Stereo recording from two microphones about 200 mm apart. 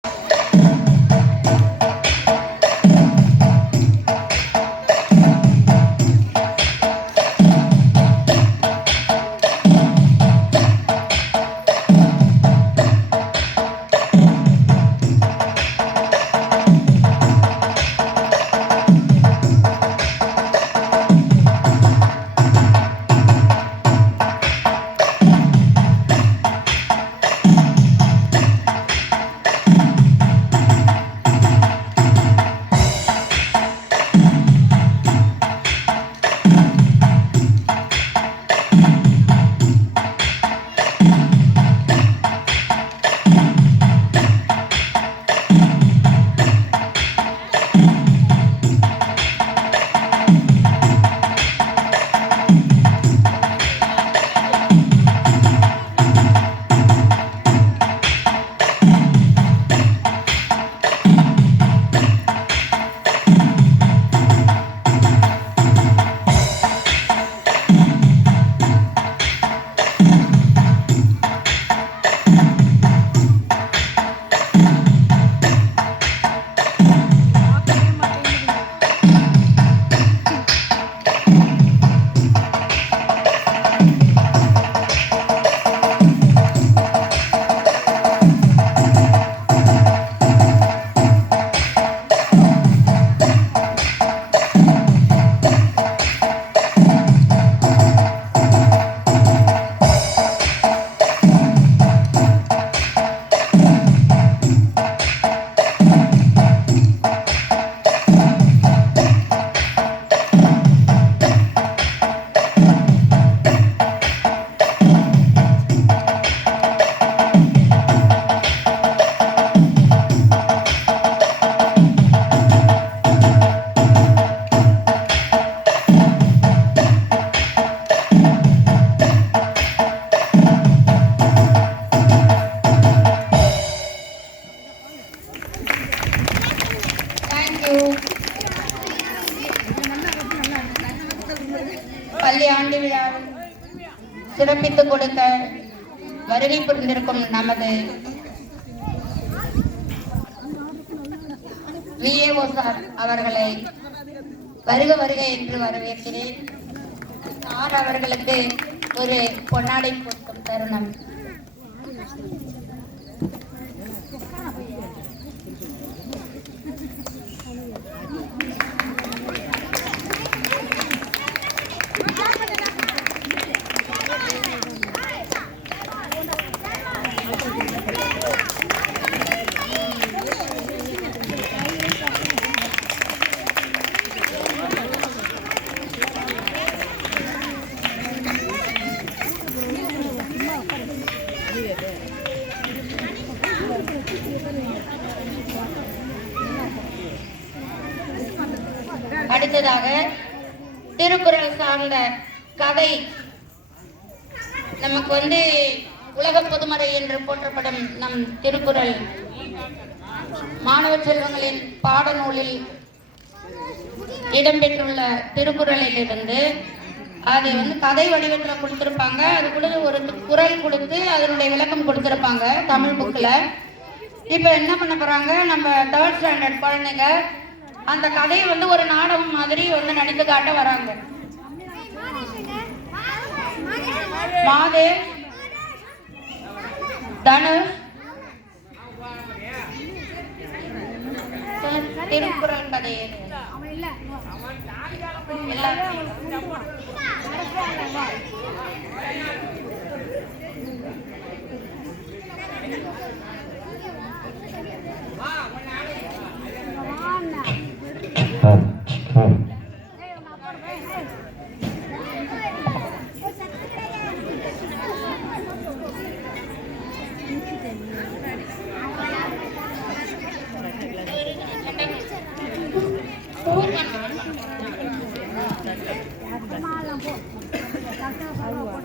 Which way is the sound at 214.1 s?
20° right (ahead or behind).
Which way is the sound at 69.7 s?
30° right (ahead or behind).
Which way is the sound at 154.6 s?
15° right (ahead or behind).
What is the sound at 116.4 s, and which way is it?
Music, 25° right (ahead or behind).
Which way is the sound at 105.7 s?
10° right (ahead or behind).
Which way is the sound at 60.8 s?
25° right (ahead or behind).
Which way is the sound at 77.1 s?
30° right (ahead or behind).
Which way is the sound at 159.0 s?
15° right (ahead or behind).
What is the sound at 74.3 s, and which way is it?
Music, 30° right (ahead or behind).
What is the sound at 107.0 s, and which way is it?
Music, 25° right (ahead or behind).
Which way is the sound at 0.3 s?
25° right (ahead or behind).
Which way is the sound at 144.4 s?
15° right (ahead or behind).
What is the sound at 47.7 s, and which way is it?
Music, 25° right (ahead or behind).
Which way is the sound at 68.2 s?
30° right (ahead or behind).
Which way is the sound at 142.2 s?
15° right (ahead or behind).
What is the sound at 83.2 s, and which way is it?
Music, 25° right (ahead or behind).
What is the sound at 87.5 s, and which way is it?
Music, 25° right (ahead or behind).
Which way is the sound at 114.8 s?
25° right (ahead or behind).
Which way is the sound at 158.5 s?
40° right (ahead or behind).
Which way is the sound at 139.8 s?
35° left (ahead or behind).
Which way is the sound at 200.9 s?
15° right (ahead or behind).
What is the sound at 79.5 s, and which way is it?
Music, 45° right (ahead or behind).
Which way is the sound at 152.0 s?
15° right (ahead or behind).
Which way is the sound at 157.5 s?
15° right (ahead or behind).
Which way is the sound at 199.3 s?
15° right (ahead or behind).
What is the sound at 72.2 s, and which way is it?
Music, 30° right (ahead or behind).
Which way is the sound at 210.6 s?
20° right (ahead or behind).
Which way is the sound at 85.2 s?
25° right (ahead or behind).